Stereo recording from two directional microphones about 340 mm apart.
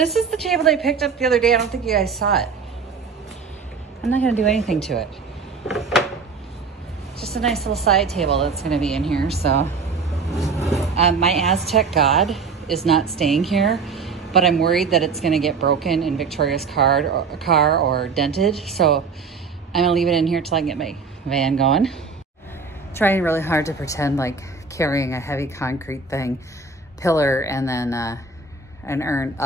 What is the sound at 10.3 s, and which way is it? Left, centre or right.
Vehicle, centre.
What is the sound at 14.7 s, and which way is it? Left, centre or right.
A woman's voice, centre.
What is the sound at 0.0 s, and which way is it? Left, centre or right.
A woman's voice, centre.